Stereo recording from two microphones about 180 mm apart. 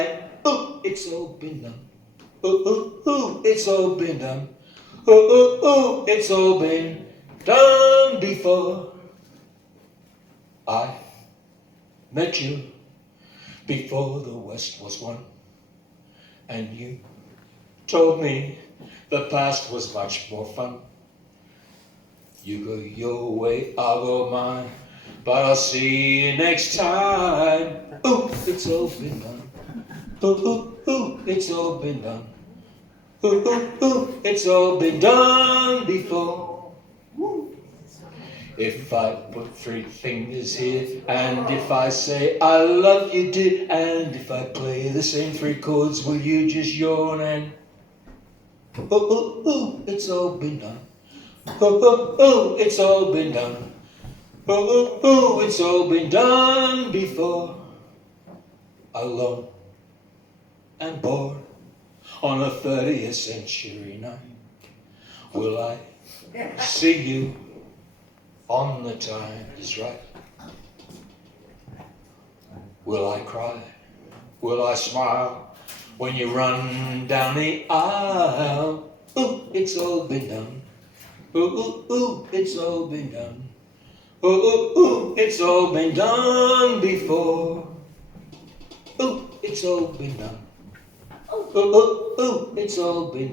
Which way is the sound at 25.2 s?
15° right (ahead or behind).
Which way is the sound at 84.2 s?
15° right (ahead or behind).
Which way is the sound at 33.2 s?
15° right (ahead or behind).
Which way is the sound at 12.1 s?
15° right (ahead or behind).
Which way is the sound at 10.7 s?
15° right (ahead or behind).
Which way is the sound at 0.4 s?
15° right (ahead or behind).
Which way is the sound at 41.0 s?
15° right (ahead or behind).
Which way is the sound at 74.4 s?
15° right (ahead or behind).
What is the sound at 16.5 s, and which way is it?
A man's voice, 15° right (ahead or behind).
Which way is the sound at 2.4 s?
15° right (ahead or behind).